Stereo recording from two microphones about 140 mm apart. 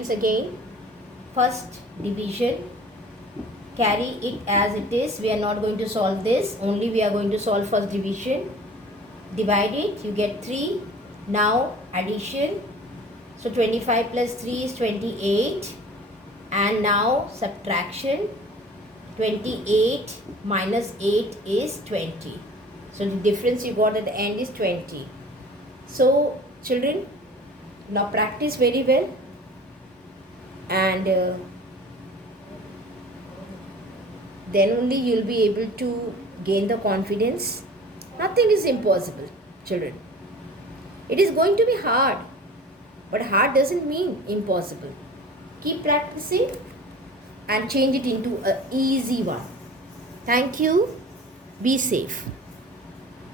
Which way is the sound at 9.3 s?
55° right (ahead or behind).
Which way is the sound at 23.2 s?
80° right.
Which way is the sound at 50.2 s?
80° right.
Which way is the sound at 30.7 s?
90° right.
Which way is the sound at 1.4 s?
55° right (ahead or behind).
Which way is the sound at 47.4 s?
90° right.